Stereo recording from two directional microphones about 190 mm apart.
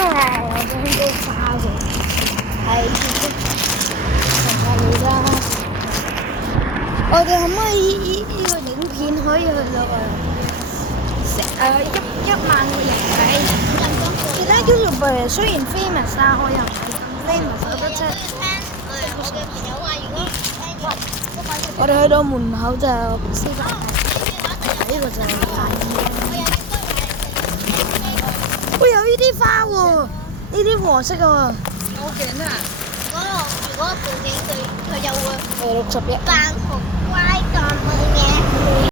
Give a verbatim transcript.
I don't go far away. I我哋可唔可以呢呢個影片可以去到成誒一一萬個人睇？其他 YouTuber 雖然 famous 啊，我又唔係咁 famous， 我覺得真係。我嘅朋友話：如果我哋去到門口就先發睇，呢個就係大嘅。會有呢啲花喎，呢啲黃色嘅喎。報警啊！如果如果報警佢佢就會六十一扮好乖咁嘅。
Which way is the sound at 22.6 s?
15° right (ahead or behind).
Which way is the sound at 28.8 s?
70° right (ahead or behind).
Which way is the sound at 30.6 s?
55° right (ahead or behind).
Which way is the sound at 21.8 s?
45° right (ahead or behind).